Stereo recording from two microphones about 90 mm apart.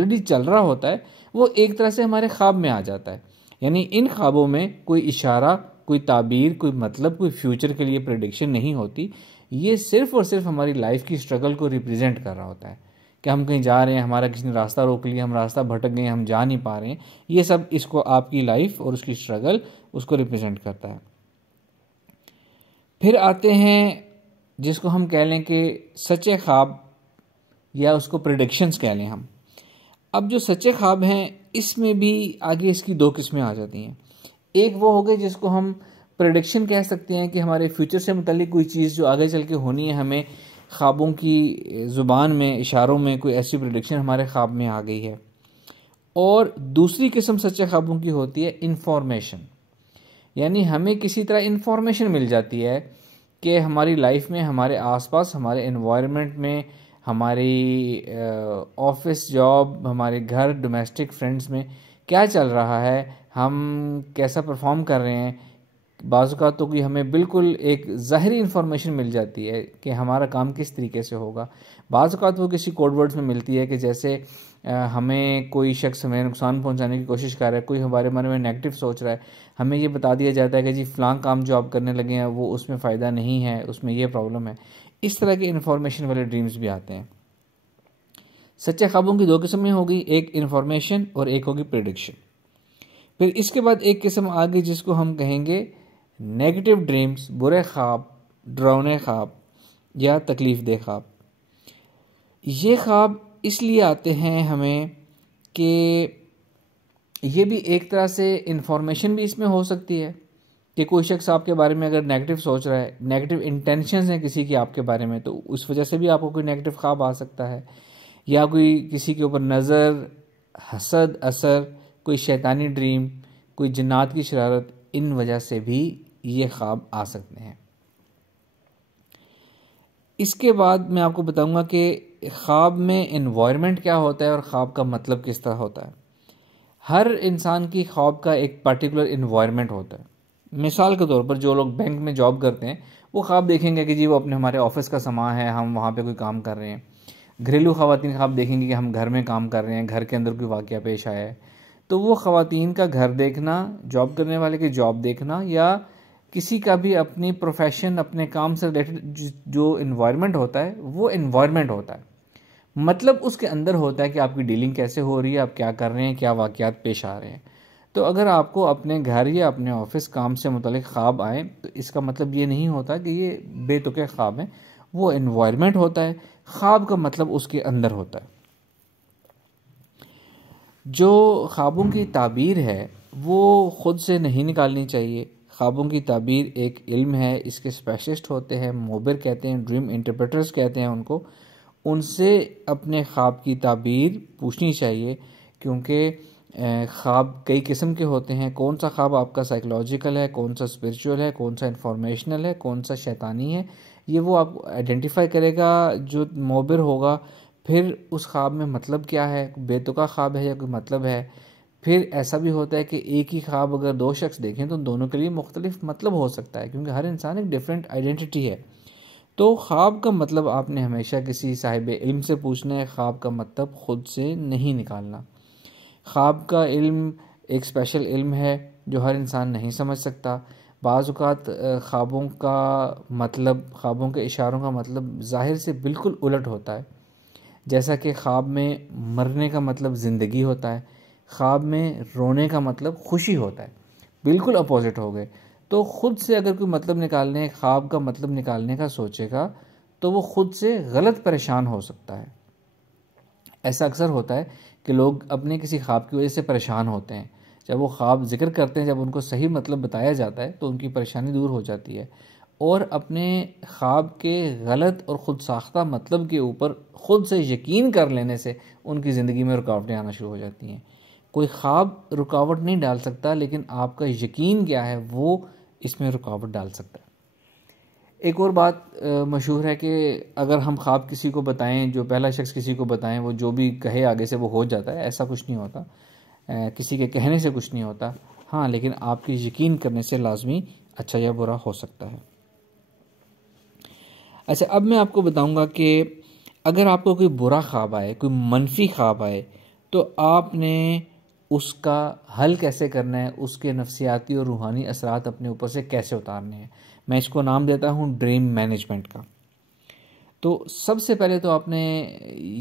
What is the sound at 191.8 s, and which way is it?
Speech, 40° right (ahead or behind).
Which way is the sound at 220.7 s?
40° right (ahead or behind).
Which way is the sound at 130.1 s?
90° right.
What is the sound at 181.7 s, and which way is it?
Speech, 40° right (ahead or behind).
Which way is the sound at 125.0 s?
45° right (ahead or behind).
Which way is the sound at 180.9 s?
60° right (ahead or behind).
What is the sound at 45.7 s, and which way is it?
Speech, 60° right (ahead or behind).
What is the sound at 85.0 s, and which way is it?
Speech, 65° right (ahead or behind).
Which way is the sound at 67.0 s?
50° right (ahead or behind).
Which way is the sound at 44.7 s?
80° right.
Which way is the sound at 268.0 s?
50° right (ahead or behind).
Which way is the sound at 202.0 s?
55° right (ahead or behind).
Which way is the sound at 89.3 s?
55° right (ahead or behind).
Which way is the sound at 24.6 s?
60° right (ahead or behind).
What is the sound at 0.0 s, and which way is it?
Speech, 55° right (ahead or behind).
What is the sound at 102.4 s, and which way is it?
Speech, 75° right (ahead or behind).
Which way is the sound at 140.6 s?
90° right.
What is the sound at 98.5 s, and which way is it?
Speech, 70° right (ahead or behind).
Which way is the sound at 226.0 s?
60° right (ahead or behind).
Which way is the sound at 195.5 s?
40° right (ahead or behind).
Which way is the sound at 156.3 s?
45° right (ahead or behind).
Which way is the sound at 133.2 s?
50° right (ahead or behind).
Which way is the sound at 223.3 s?
50° right (ahead or behind).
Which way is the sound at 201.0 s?
55° right (ahead or behind).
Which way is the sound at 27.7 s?
50° right (ahead or behind).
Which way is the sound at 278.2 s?
35° right (ahead or behind).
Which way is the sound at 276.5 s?
50° right (ahead or behind).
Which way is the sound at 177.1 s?
60° right (ahead or behind).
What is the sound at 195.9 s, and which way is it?
Speech, 55° right (ahead or behind).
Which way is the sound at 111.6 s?
55° right (ahead or behind).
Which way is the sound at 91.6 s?
90° right.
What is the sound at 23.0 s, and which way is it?
Speech, 90° right.